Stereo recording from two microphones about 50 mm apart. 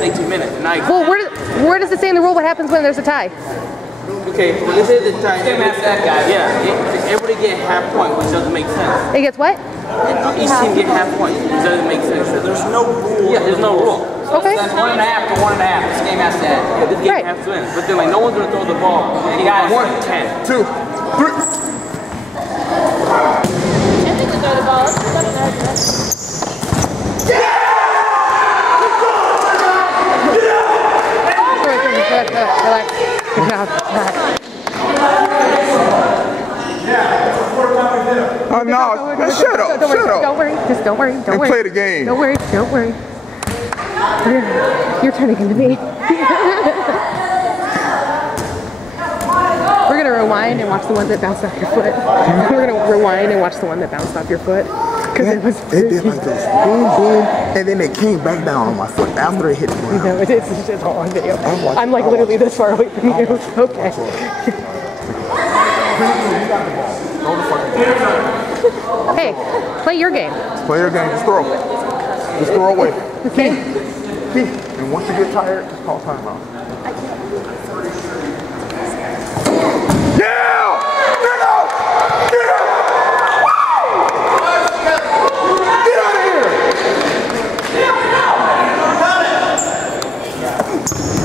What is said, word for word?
eighteen minutes. And I well, where, where does it say in the rule what happens when there's a tie? Okay, well, this is the tie. After that guy. Yeah, everybody get half point, which doesn't make sense. It gets what? Each team get half points, which doesn't make sense. So there's no rule. Yeah, there's no rule. So okay. That's one and a half to one and a half. This game has to end. Yeah, this game right. has to end. But then, like, no one's gonna throw the ball. And you got one, ten, two, three. I think we throw the ball. Yeah! Relax. Good job. Oh no! no shut up! Don't worry. Shut up. Don't worry. Just don't worry. Don't and worry. Play the game. Don't worry. Don't worry. You're turning into me. We're gonna rewind and watch the one that bounced off your foot. We're gonna rewind and watch the one that bounced off your foot. Because it was it did like this, boom, boom, and then it came back down on my foot after it hit the ground. No, it's, it's just all on video. I'm, watching, I'm like I'm literally watching. this far away from you. Okay. Hey, play your game. Play your game. Just throw. Just throw away. Okay. And once you get tired, just call timeout. Yeah! Get out! Get out!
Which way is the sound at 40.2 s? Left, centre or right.
Centre.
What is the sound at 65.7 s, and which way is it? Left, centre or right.
Bow-wow, centre.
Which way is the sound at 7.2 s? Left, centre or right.
Centre.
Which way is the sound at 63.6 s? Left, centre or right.
Centre.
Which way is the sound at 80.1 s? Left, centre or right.
Centre.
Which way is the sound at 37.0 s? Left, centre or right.
Centre.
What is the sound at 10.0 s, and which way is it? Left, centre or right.
Speech, centre.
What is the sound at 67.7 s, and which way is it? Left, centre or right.
A man's voice, centre.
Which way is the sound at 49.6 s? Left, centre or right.
Centre.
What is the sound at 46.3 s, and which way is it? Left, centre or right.
Chatter, centre.